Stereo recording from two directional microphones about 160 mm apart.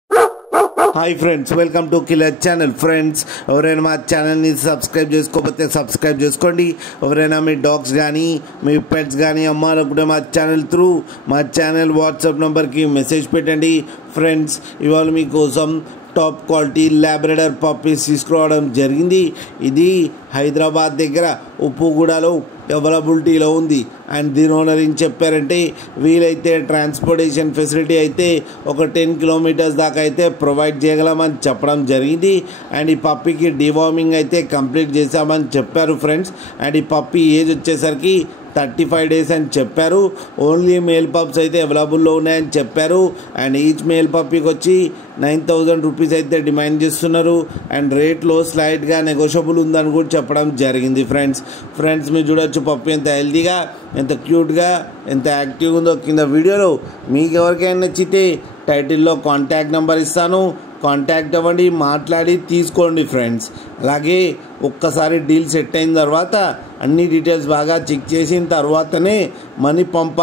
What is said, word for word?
Hi friends, welcome to killer channel. Friends, ఎవరైనా మా ఛానల్ని సబ్స్క్రైబ్ చేసుకోకపోతే సబ్స్క్రైబ్ చేసుకోండి. ఎవరైనా మీ డాగ్స్ కానీ మీ పెట్స్ కానీ అమ్మాలనుకుంటే మా ఛానల్ త్రూ మా ఛానల్ వాట్సాప్ నెంబర్కి మెసేజ్ పెట్టండి. ఫ్రెండ్స్, ఇవాళ మీకోసం టాప్ క్వాలిటీ లాబ్రడార్ పప్పీస్ తీసుకురావడం జరిగింది. ఇది హైదరాబాద్ దగ్గర ఉప్పుగూడలో అవైలబిలిటీలో ఉంది. అండ్ దీని ఓనర్ ఏం చెప్పారంటే, వీలైతే ట్రాన్స్పోర్టేషన్ ఫెసిలిటీ అయితే ఒక టెన్ కిలోమీటర్స్ దాకా అయితే ప్రొవైడ్ చేయగలమని చెప్పడం జరిగింది. అండ్ ఈ పప్పీకి డివార్మింగ్ అయితే కంప్లీట్ చేసామని చెప్పారు ఫ్రెండ్స్. అండ్ ఈ పప్పీ ఏజ్ వచ్చేసరికి థర్టీ ఫైవ్ డేస్ అని చెప్పారు. ఓన్లీ మేల్ పప్స్ అయితే అవైలబుల్లో ఉన్నాయని చెప్పారు. అండ్ ఈచ్ మేల్ పప్పీకి వచ్చి నైన్ థౌజండ్ రూపీస్ అయితే డిమాండ్ చేస్తున్నారు. అండ్ రేట్లో స్లైట్గా నెగోషియబుల్ ఉందని కూడా చెప్పడం జరిగింది. ఫ్రెండ్స్ ఫ్రెండ్స్ మీరు చూడొచ్చు పప్పీ ఎంత హెల్తీగా, ఎంత క్యూట్గా, ఎంత యాక్టివ్గా ఉందో కింద వీడియోలో. మీకు ఎవరికైనా నచ్చితే టైటిల్లో కాంటాక్ట్ నెంబర్ ఇస్తాను, కాంటాక్ట్ అవ్వండి, మాట్లాడి తీసుకోండి ఫ్రెండ్స్. అలాగే ఒక్కసారి డీల్ సెట్ అయిన తర్వాత అన్ని డీటెయిల్స్ బాగా చెక్ చేసిన తర్వాతనే మనీ పంప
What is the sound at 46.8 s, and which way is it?
A man's voice, 45° left (ahead or behind).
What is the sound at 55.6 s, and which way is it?
Speech, 30° left (ahead or behind).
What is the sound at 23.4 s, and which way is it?
Speech, 50° left (ahead or behind).